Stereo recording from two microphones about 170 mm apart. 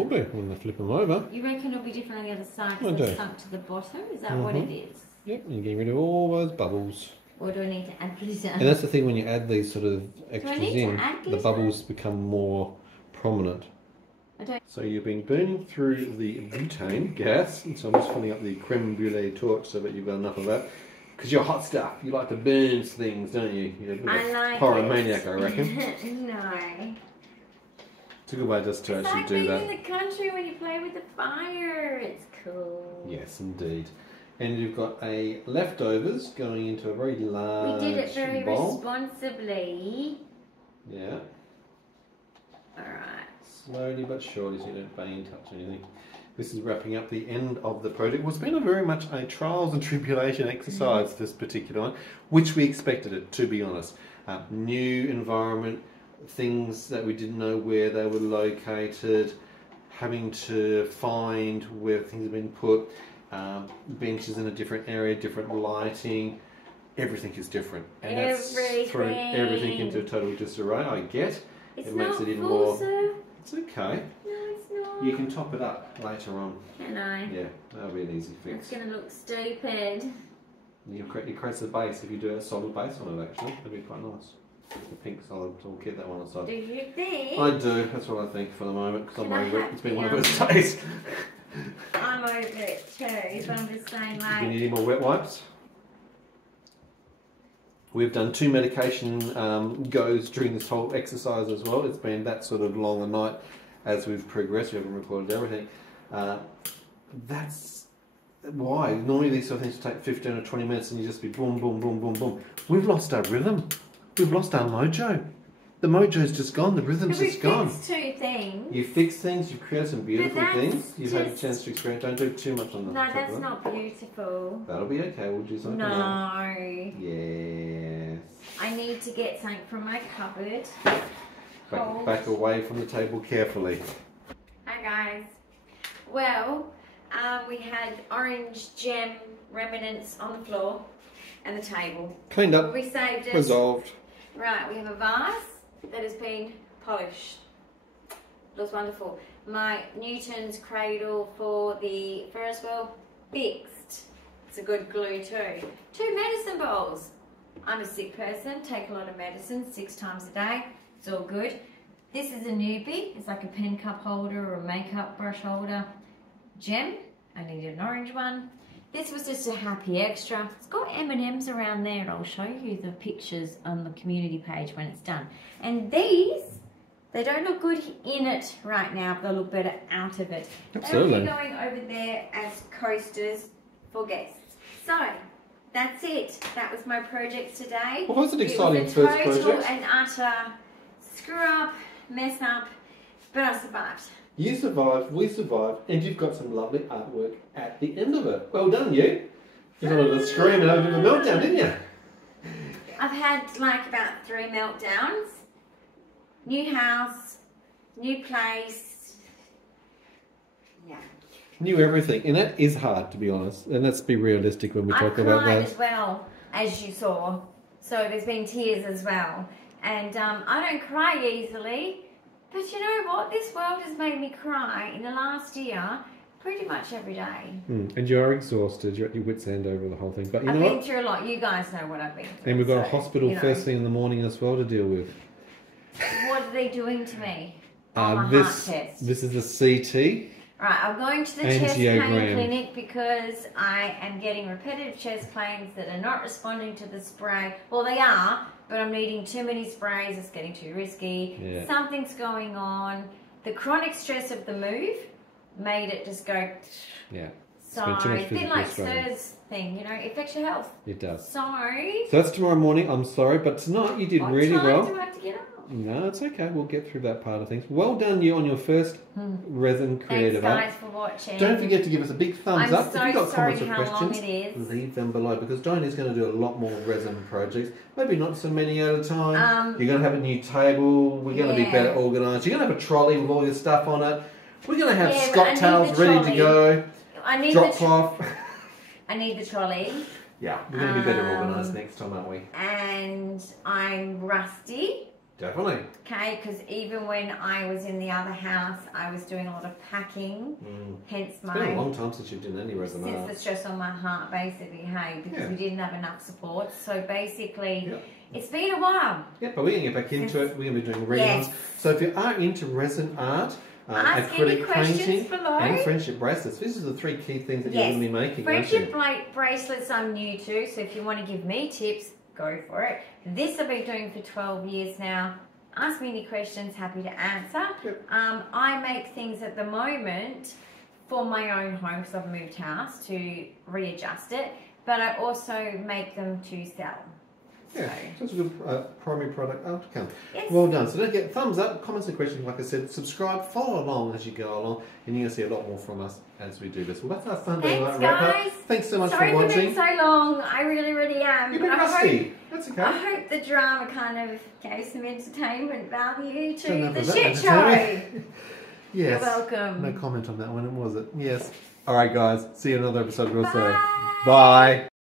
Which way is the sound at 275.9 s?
15° right (ahead or behind).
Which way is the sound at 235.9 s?
55° right (ahead or behind).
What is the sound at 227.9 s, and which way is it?
Speech, 50° right (ahead or behind).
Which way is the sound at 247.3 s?
20° left (ahead or behind).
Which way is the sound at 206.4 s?
10° left (ahead or behind).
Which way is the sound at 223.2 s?
10° left (ahead or behind).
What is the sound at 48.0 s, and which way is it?
Speech, 10° right (ahead or behind).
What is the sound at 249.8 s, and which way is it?
A woman's voice, 10° left (ahead or behind).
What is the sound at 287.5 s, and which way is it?
Speech, 15° right (ahead or behind).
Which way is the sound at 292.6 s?
15° left (ahead or behind).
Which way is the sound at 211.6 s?
35° right (ahead or behind).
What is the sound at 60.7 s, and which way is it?
Speech, 10° right (ahead or behind).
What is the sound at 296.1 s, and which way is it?
Speech, 10° left (ahead or behind).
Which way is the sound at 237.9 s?
50° right (ahead or behind).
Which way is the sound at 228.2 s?
50° right (ahead or behind).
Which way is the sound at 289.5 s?
20° left (ahead or behind).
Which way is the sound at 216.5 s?
15° left (ahead or behind).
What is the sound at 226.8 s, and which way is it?
A woman's voice, 10° left (ahead or behind).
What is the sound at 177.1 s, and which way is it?
A woman's voice, 20° left (ahead or behind).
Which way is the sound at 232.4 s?
55° right (ahead or behind).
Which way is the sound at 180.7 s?
55° right (ahead or behind).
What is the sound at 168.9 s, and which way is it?
A woman's voice, 25° left (ahead or behind).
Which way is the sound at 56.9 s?
10° right (ahead or behind).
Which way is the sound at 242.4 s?
5° left (ahead or behind).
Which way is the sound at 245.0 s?
10° left (ahead or behind).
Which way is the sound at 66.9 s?
10° right (ahead or behind).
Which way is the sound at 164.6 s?
25° left (ahead or behind).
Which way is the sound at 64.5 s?
10° right (ahead or behind).